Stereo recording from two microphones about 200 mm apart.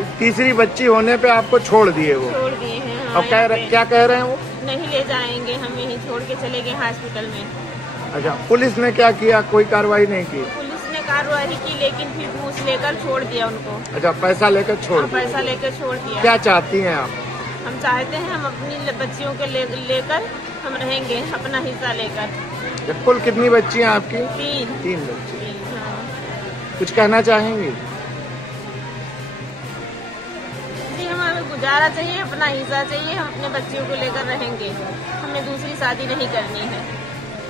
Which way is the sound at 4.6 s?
5° left (ahead or behind).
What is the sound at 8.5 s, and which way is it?
Speech, 5° left (ahead or behind).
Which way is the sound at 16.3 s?
10° left (ahead or behind).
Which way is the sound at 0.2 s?
5° left (ahead or behind).